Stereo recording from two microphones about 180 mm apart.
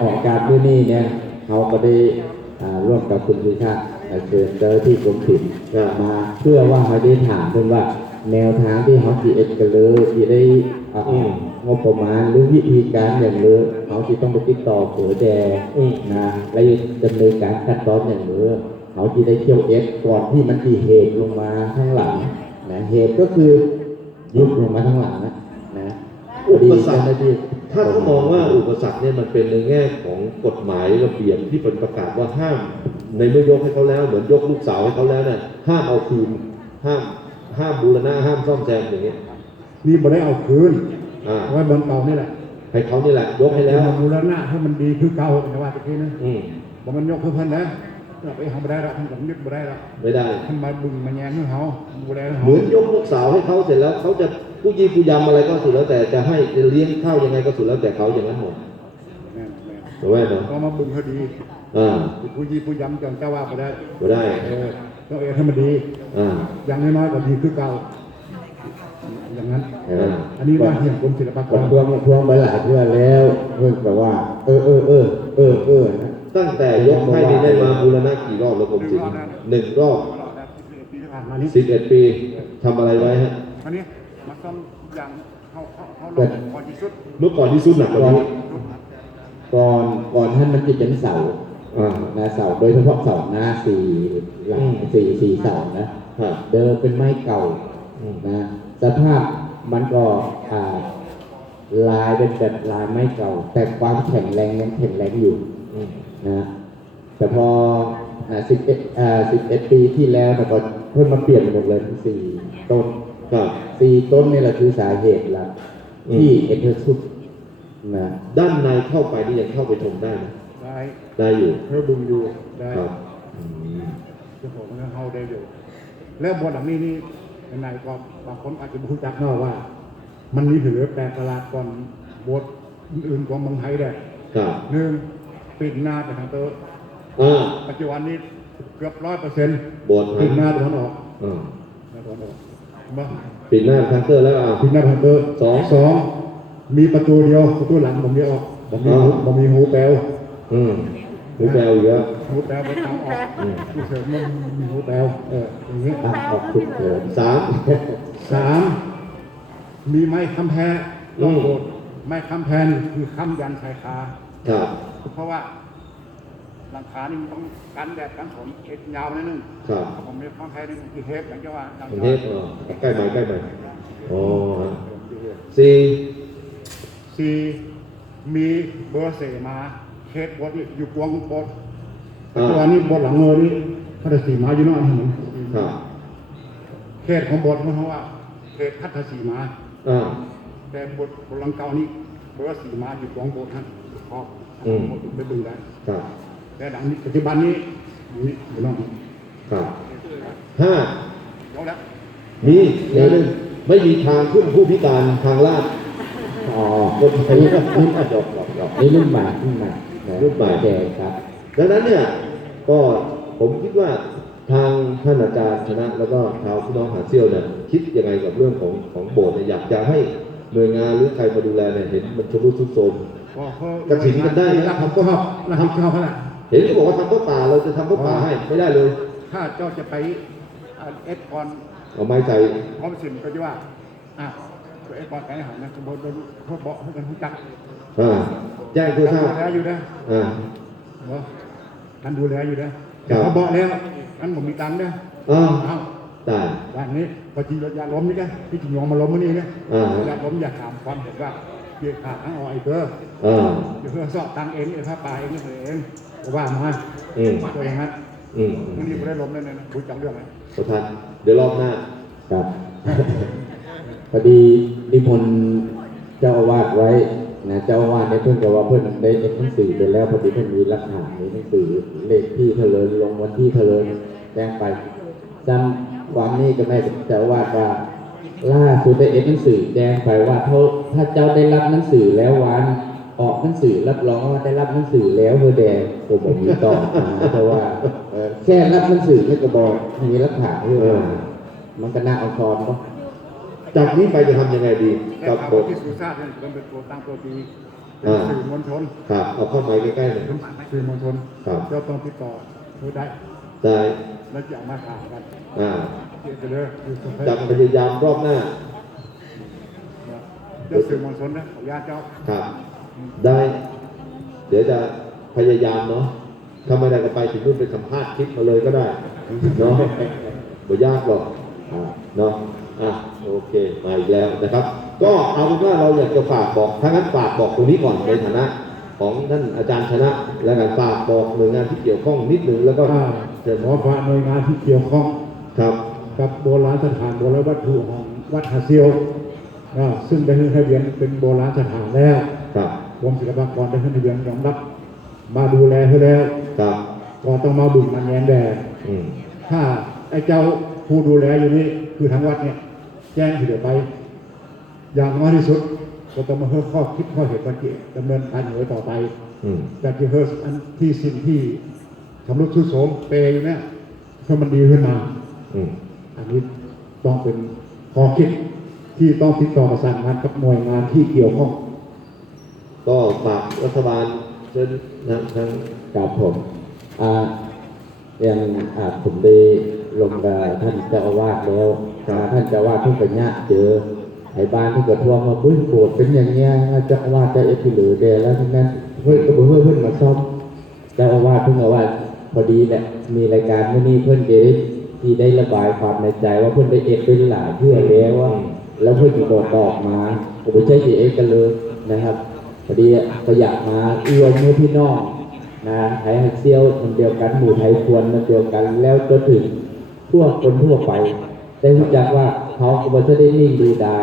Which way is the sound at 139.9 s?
60° right (ahead or behind).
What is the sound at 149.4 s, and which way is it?
A man's voice, 60° right (ahead or behind).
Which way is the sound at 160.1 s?
60° right (ahead or behind).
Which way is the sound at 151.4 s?
60° right (ahead or behind).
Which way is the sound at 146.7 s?
60° right (ahead or behind).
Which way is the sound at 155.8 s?
Centre (ahead or behind).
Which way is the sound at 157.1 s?
60° right (ahead or behind).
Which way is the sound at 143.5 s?
60° right (ahead or behind).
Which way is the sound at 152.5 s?
Centre (ahead or behind).